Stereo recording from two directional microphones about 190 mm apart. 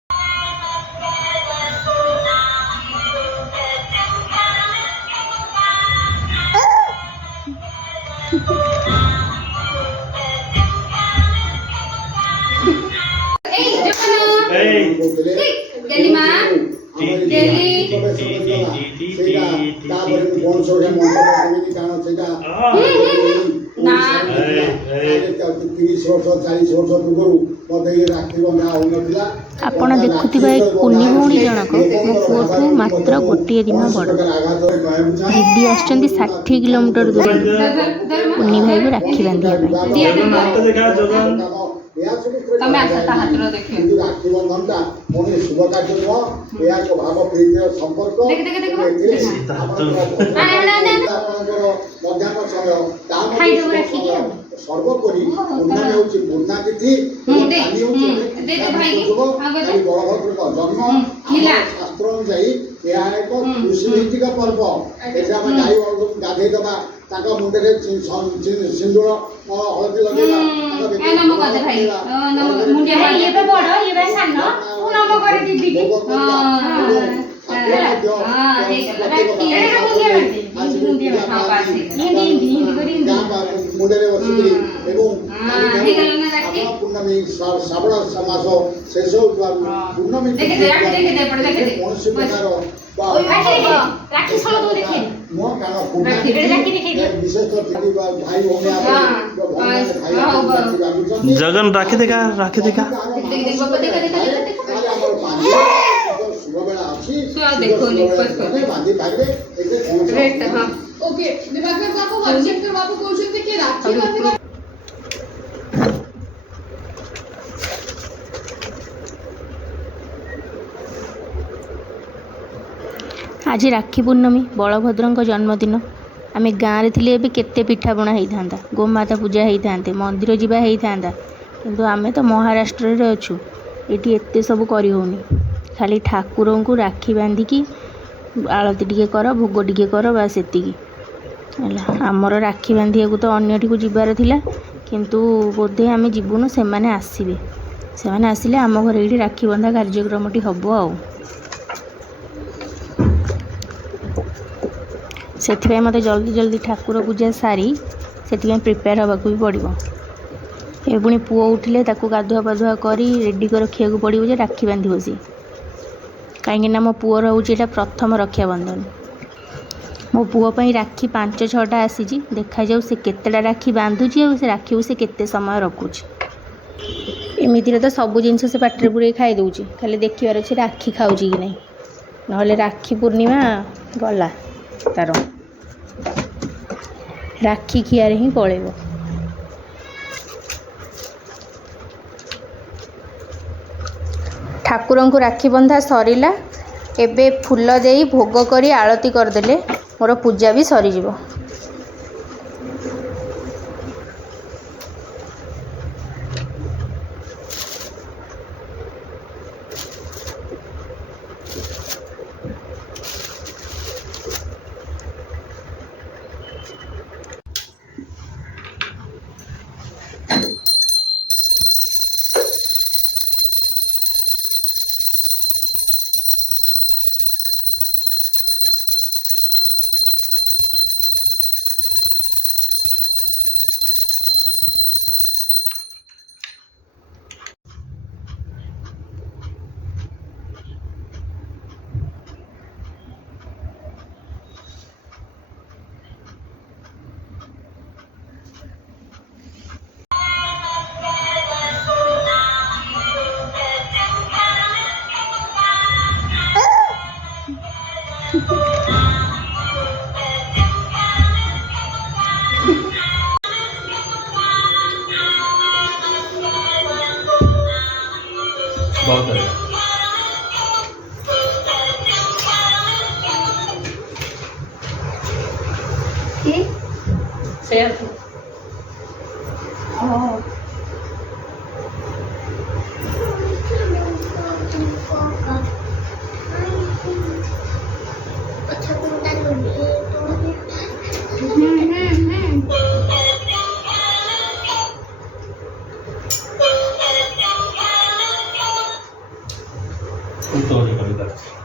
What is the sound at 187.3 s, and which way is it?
A woman's voice, centre (ahead or behind).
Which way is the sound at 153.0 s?
Centre (ahead or behind).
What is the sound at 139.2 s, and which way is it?
A woman's voice, centre (ahead or behind).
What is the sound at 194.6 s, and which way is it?
A woman's voice, centre (ahead or behind).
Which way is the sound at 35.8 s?
Centre (ahead or behind).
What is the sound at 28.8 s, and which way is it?
Speech, centre (ahead or behind).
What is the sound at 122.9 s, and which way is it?
A woman's voice, centre (ahead or behind).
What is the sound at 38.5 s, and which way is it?
Speech, centre (ahead or behind).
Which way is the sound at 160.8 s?
Centre (ahead or behind).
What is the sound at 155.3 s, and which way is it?
A woman's voice, centre (ahead or behind).